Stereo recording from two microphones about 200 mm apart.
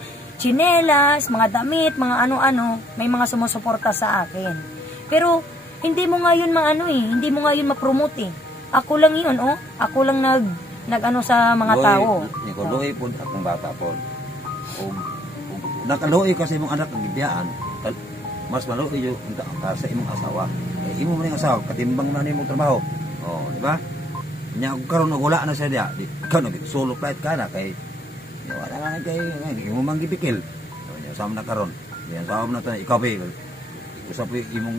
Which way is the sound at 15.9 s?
15° right (ahead or behind).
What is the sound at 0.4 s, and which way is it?
A woman's voice, 10° left (ahead or behind).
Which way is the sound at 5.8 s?
10° left (ahead or behind).